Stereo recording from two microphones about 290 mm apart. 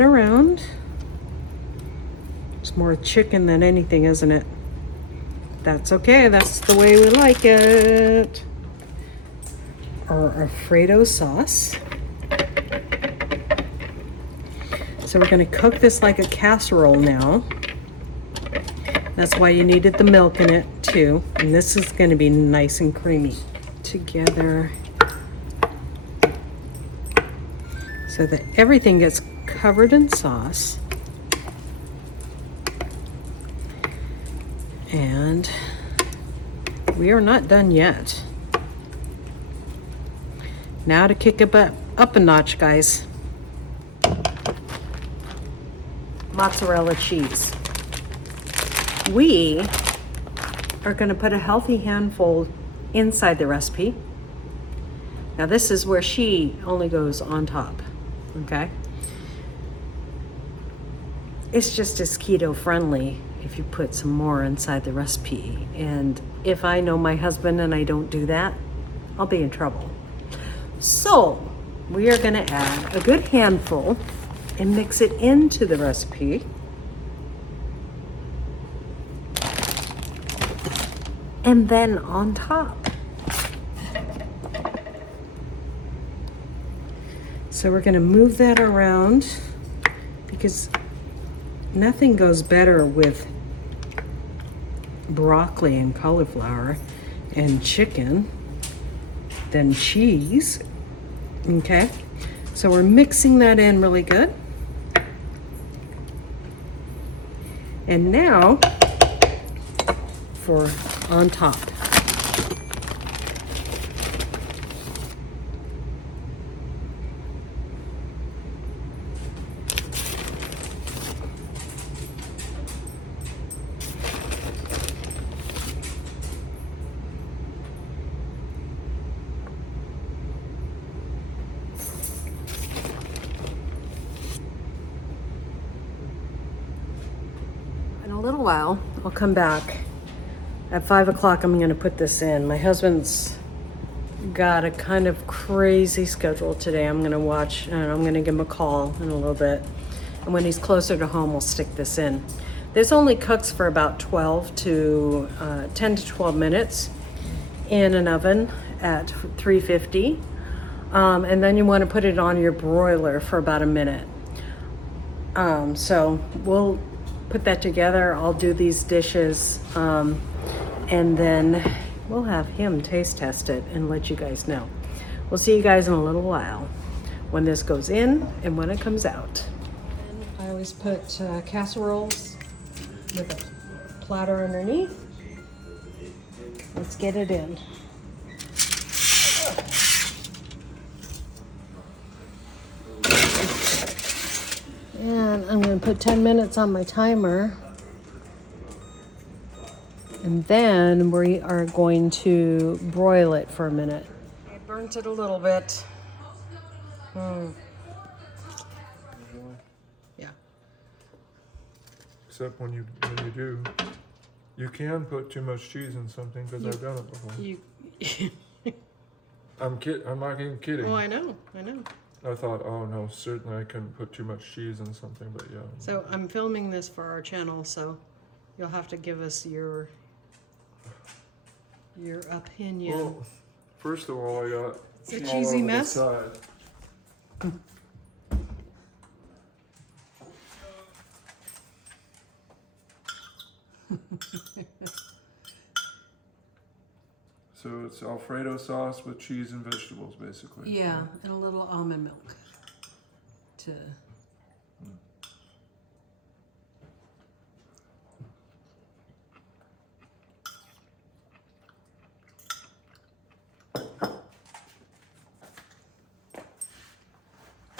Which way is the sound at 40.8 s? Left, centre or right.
Left.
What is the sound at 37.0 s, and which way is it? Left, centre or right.
A woman's voice, left.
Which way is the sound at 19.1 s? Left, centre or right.
Left.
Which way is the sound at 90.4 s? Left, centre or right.
Left.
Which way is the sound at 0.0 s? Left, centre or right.
Left.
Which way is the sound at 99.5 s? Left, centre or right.
Left.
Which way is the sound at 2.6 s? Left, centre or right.
Left.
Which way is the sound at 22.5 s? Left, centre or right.
Left.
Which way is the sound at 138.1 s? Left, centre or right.
Centre.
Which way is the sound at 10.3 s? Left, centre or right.
Left.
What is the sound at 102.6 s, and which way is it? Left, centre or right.
Speech, left.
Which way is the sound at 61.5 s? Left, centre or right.
Centre.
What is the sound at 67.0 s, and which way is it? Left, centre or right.
A woman's voice, centre.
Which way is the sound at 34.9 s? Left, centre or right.
Left.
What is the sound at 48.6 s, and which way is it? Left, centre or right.
Crumpling, centre.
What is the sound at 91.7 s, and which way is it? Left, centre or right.
Speech, left.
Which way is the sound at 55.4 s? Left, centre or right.
Centre.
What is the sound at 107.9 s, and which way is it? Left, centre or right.
Speech, left.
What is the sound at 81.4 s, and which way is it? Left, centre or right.
A woman's voice, centre.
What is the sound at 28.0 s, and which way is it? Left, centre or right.
A woman's voice, left.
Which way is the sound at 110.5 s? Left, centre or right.
Left.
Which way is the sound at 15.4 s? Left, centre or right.
Left.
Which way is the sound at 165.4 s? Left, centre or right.
Centre.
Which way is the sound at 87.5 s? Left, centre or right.
Left.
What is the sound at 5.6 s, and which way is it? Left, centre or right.
Speech, left.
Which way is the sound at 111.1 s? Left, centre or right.
Left.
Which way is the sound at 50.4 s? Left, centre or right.
Centre.